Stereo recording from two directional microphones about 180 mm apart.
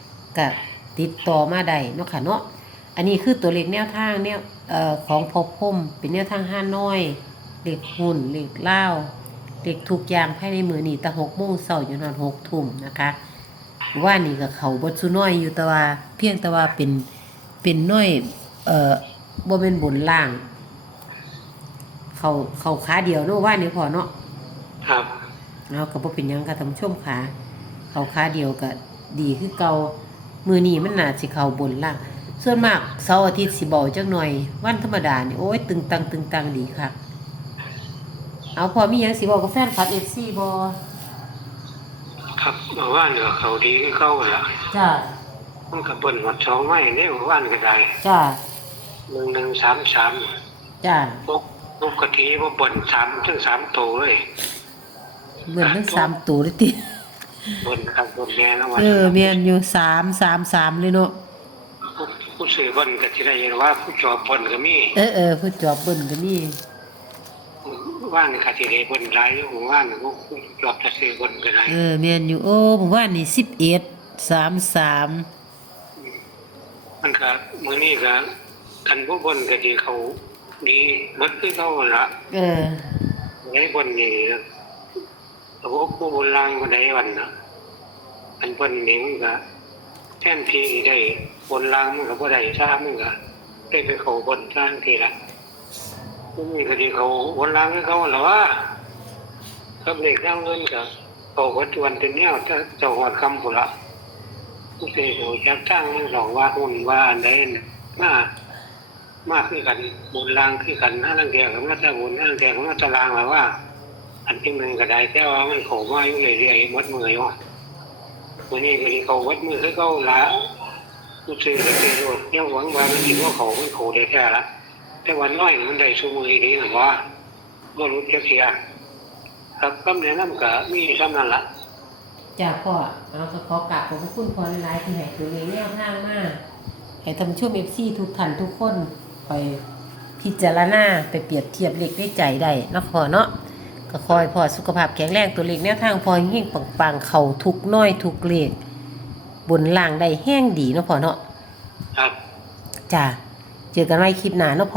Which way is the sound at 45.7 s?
25° right (ahead or behind).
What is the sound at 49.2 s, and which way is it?
Speech, 25° right (ahead or behind).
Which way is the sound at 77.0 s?
30° right (ahead or behind).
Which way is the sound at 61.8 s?
25° right (ahead or behind).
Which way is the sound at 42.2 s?
25° right (ahead or behind).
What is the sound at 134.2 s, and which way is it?
A woman's voice, 30° right (ahead or behind).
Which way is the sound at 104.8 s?
30° right (ahead or behind).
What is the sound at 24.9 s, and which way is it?
Speech, 25° right (ahead or behind).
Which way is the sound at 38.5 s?
5° right (ahead or behind).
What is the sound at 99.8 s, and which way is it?
Speech, 30° right (ahead or behind).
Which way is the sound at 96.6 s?
30° right (ahead or behind).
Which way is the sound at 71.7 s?
45° right (ahead or behind).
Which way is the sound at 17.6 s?
40° right (ahead or behind).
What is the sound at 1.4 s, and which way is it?
A woman's voice, 5° right (ahead or behind).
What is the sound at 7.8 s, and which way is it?
Speech, 30° right (ahead or behind).